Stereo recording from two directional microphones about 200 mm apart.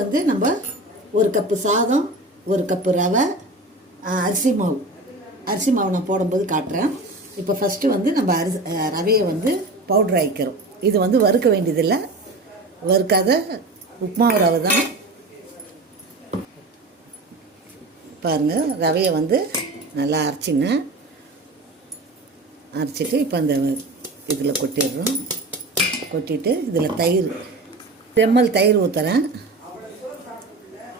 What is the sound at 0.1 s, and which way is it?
A woman's voice, 40° right (ahead or behind).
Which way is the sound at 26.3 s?
50° right (ahead or behind).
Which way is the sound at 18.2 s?
50° right (ahead or behind).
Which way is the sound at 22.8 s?
55° right (ahead or behind).